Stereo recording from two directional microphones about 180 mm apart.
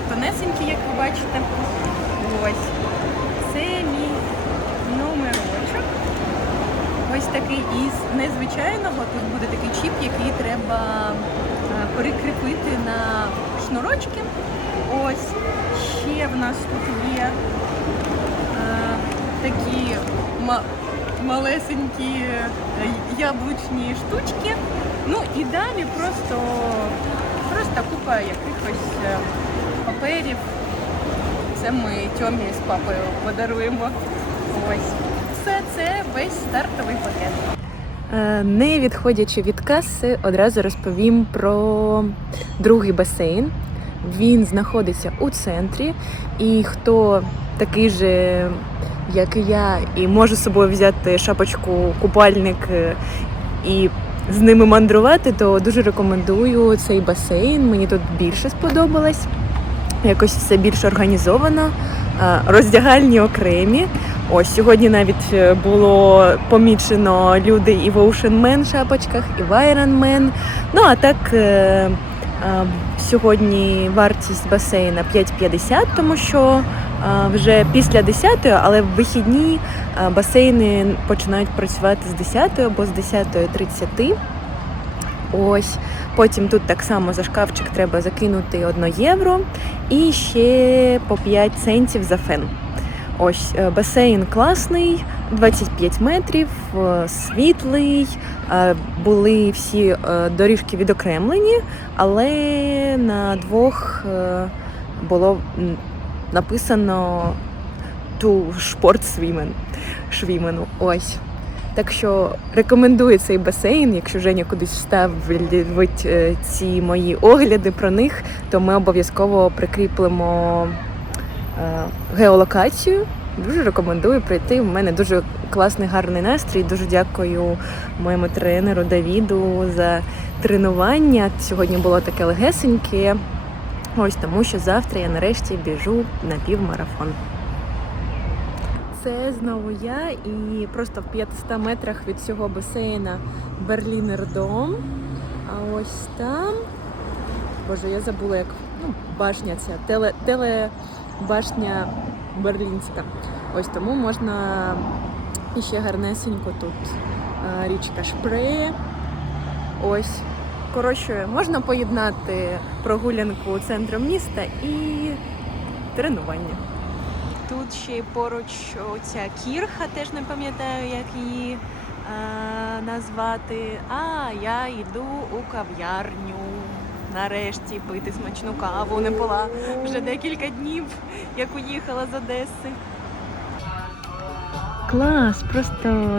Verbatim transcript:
Тонесенькі, як ви бачите. Ось. Це мій номерочок. Ось такий із незвичайного. Тут буде такий чіп, який треба перекріпити на шнурочки. Ось. Ще в нас тут є а, такі малесенькі яблучні штучки. Ну і далі просто, просто купа якихось паперів. Це ми Тьомі з папою подаруємо. Ось. Все, це весь стартовий пакет. Не відходячи від каси, одразу розповім про другий басейн. Він знаходиться у центрі, і хто такий же, як і я, і може з собою взяти шапочку, купальник і з ними мандрувати, то дуже рекомендую цей басейн. Мені тут більше сподобалось. Якось все більш організовано, роздягальні окремі. Ось, сьогодні навіть було помічено люди і в Ocean Man шапочках, і в Iron Man. Ну, а так, сьогодні вартість басейна п'ять п'ятдесят, тому що вже після десятої, але в вихідні басейни починають працювати з десятої або з десята тридцять. Ось, потім тут так само за шкафчик треба закинути одне євро і ще по п'ять центів за фен. Ось, басейн класний, двадцять п'ять метрів, світлий, були всі доріжки відокремлені, але на двох було написано «to Sportschwimmen». Швімену. Ось. Так що рекомендую цей басейн. Якщо Женя кудись вставить ці мої огляди про них, то ми обов'язково прикріплемо геолокацію. Дуже рекомендую прийти. У мене дуже класний, гарний настрій. Дуже дякую моєму тренеру Давіду за тренування. Сьогодні було таке легесеньке. Ось, тому що завтра я нарешті біжу на півмарафон. Це знову я, і просто в п'ятистах метрах від цього басейна Берлінер Дом. А ось там, боже, я забула, як, ну, башня ця, теле, телебашня берлінська. Ось тому можна іще гарнесенько тут а, річка Шпрее. Ось, коротше, можна поєднати прогулянку центром міста і тренування. Тут ще й поруч оця кірха, теж не пам'ятаю, як її а, назвати. А, я йду у кав'ярню. Нарешті пити смачну каву. Не пила вже декілька днів, як уїхала з Одеси. Клас! Просто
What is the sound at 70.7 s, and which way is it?
Speech, 10° right (ahead or behind).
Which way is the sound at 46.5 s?
20° right (ahead or behind).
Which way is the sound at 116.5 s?
15° right (ahead or behind).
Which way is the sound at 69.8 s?
15° right (ahead or behind).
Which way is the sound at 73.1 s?
10° right (ahead or behind).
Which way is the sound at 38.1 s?
15° right (ahead or behind).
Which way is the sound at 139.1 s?
20° right (ahead or behind).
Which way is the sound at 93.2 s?
10° right (ahead or behind).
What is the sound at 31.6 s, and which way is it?
A woman's voice, centre (ahead or behind).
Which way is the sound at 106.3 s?
15° right (ahead or behind).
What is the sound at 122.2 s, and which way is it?
Speech, 15° right (ahead or behind).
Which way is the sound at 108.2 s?
15° right (ahead or behind).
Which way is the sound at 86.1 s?
15° right (ahead or behind).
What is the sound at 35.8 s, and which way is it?
A woman's voice, centre (ahead or behind).